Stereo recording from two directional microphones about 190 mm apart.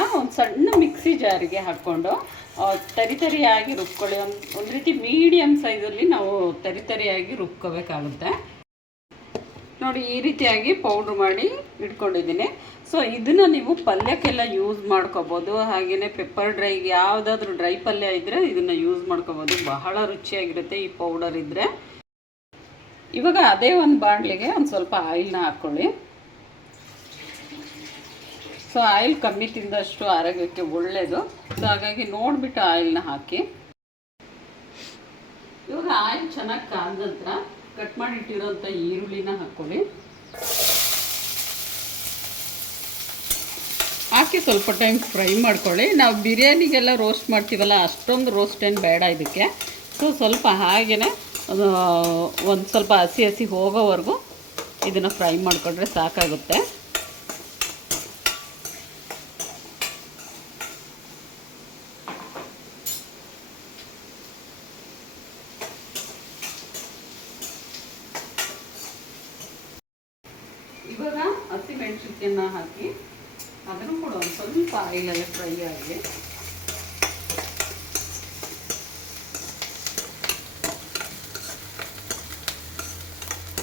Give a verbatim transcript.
ಒಂದು ಸಣ್ಣ ಮಿಕ್ಸಿ ಜಾರಿಗೆ ಹಾಕ್ಕೊಂಡು ತರಿ ತರಿಯಾಗಿ ರುಬ್ಕೊಳ್ಳಿ. ಒಂದು ಒಂದು ರೀತಿ ಮೀಡಿಯಮ್ ಸೈಜಲ್ಲಿ ನಾವು ತರಿ ತರಿಯಾಗಿ ರುಬ್ಕೋಬೇಕಾಗುತ್ತೆ. ನೋಡಿ ಈ ರೀತಿಯಾಗಿ ಪೌಡ್ರ್ ಮಾಡಿ ಇಟ್ಕೊಂಡಿದ್ದೀನಿ. ಸೊ ಇದನ್ನು ನೀವು ಪಲ್ಯಕ್ಕೆಲ್ಲ ಯೂಸ್ ಮಾಡ್ಕೋಬೋದು. ಹಾಗೆಯೇ ಪೆಪ್ಪರ್ ಡ್ರೈ ಯಾವುದಾದ್ರೂ ಡ್ರೈ ಪಲ್ಯ ಇದ್ದರೆ ಇದನ್ನು ಯೂಸ್ ಮಾಡ್ಕೋಬೋದು. ಬಹಳ ರುಚಿಯಾಗಿರುತ್ತೆ ಈ ಪೌಡರ್ ಇದ್ದರೆ. ಇವಾಗ ಅದೇ ಒಂದು ಬಾಣಲಿಗೆ ಒಂದು ಸ್ವಲ್ಪ ಆಯಿಲ್ನ ಹಾಕ್ಕೊಳ್ಳಿ. ಸೊ ಆಯಿಲ್ ಕಮ್ಮಿ ತಿಂದಷ್ಟು ಆರೋಗ್ಯಕ್ಕೆ ಒಳ್ಳೆಯದು. ಸೊ ಹಾಗಾಗಿ ನೋಡಿಬಿಟ್ಟು ಆಯಿಲ್ನ ಹಾಕಿ. ಇವಾಗ ಆಯಿಲ್ ಚೆನ್ನಾಗಿ ಕಾದ ನಂತರ ಕಟ್ ಮಾಡಿಟ್ಟಿರೋಂಥ ಈರುಳ್ಳಿನ ಹಾಕ್ಕೊಳ್ಳಿ. ಹಾಕಿ ಸ್ವಲ್ಪ ಟೈಮ್ ಫ್ರೈ ಮಾಡ್ಕೊಳ್ಳಿ. ನಾವು ಬಿರಿಯಾನಿಗೆಲ್ಲ ರೋಸ್ಟ್ ಮಾಡ್ತೀವಲ್ಲ ಅಷ್ಟೊಂದು ರೋಸ್ಟ್ ಏನು ಬೇಡ ಇದಕ್ಕೆ. ಸೊ ಸ್ವಲ್ಪ ಹಾಗೆಯೇ ಒಂದು ಸ್ವಲ್ಪ ಹಸಿ ಹಸಿ ಹೋಗೋವರೆಗೂ ಇದನ್ನು ಫ್ರೈ ಮಾಡಿಕೊಂಡ್ರೆ ಸಾಕಾಗುತ್ತೆ. ಇವಾಗ ಹಸಿ ಮೆಣಸಿನಕಾಯಿನ ಹಾಕಿ ಅದನ್ನು ಕೂಡ ಒಂದು ಸ್ವಲ್ಪ ಆಯಿಲಲ್ಲಿ ಫ್ರೈ ಆಗಿ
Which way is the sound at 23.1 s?
15° left (ahead or behind).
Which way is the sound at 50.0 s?
40° right (ahead or behind).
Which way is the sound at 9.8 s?
10° left (ahead or behind).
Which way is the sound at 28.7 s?
15° left (ahead or behind).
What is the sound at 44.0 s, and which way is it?
Stir, 40° right (ahead or behind).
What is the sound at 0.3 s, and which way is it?
A woman's voice, 20° left (ahead or behind).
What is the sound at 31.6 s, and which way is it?
A woman's voice, 15° left (ahead or behind).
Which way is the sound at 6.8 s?
25° left (ahead or behind).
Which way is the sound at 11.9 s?
10° left (ahead or behind).